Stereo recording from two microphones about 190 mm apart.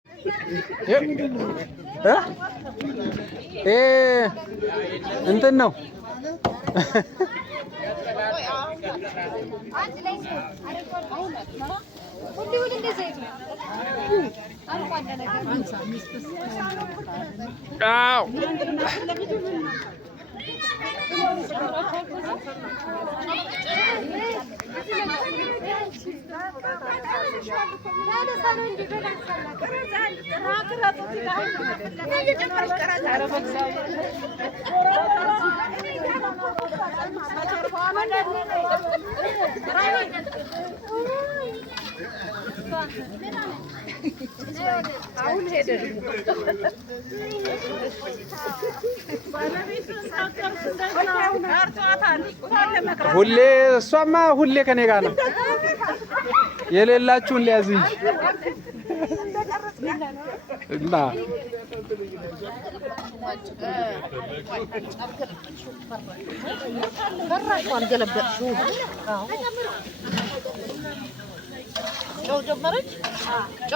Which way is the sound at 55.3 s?
45° left (ahead or behind).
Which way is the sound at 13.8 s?
55° left (ahead or behind).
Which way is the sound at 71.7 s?
20° right (ahead or behind).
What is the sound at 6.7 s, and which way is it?
Speech, 15° left (ahead or behind).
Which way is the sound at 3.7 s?
15° left (ahead or behind).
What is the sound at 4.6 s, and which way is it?
Speech, 55° left (ahead or behind).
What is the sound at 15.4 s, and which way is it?
Speech, 55° left (ahead or behind).